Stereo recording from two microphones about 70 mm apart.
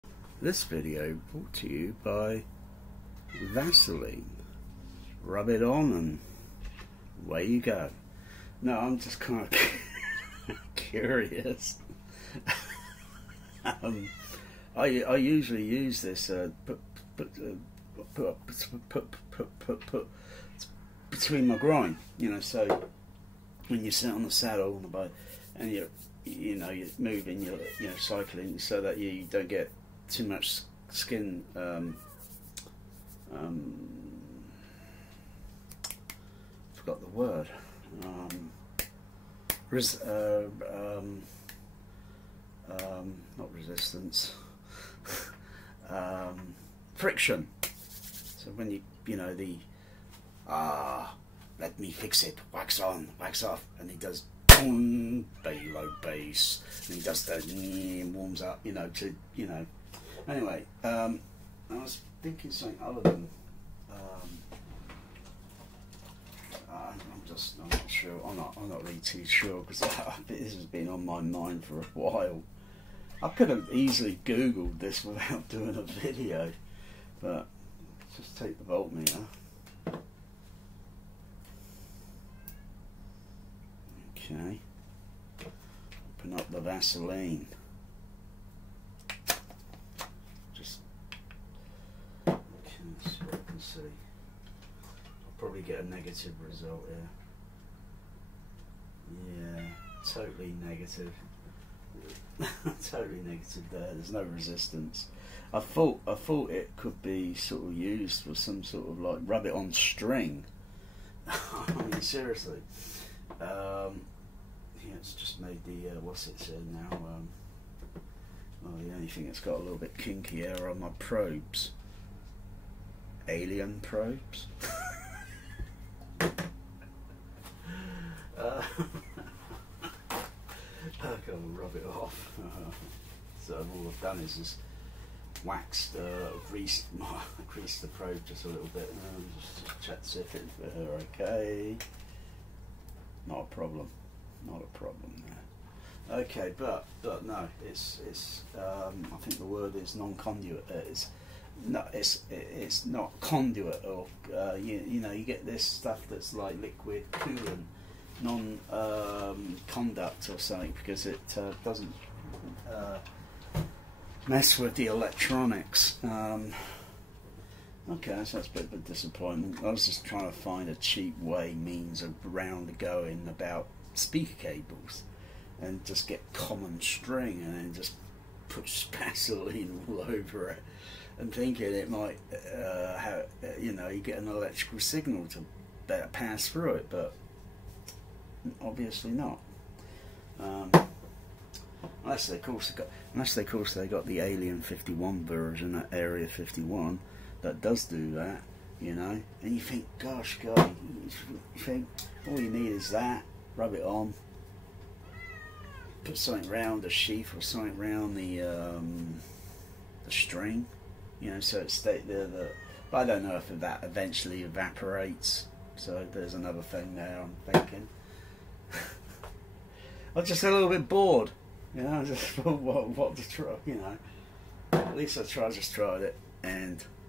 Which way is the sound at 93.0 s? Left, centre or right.
Right.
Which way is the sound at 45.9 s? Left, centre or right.
Centre.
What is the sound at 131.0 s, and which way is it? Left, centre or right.
Speech, centre.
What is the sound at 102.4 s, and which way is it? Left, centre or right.
A man's voice, centre.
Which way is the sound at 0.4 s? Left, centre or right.
Centre.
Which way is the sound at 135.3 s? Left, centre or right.
Centre.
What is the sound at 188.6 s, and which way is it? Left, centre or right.
Speech, centre.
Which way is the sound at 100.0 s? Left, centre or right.
Centre.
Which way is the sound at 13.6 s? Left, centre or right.
Centre.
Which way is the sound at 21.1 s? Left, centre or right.
Centre.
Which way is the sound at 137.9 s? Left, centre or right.
Centre.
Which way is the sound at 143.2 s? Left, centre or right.
Centre.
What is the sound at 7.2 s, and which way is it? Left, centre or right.
Speech, left.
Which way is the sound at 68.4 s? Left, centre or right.
Centre.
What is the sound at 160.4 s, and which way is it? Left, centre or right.
Speech, centre.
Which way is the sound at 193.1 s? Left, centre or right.
Centre.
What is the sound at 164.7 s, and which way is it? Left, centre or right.
Speech, centre.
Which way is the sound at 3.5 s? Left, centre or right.
Left.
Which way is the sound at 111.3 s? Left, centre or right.
Centre.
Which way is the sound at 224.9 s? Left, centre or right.
Centre.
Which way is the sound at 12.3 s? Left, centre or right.
Centre.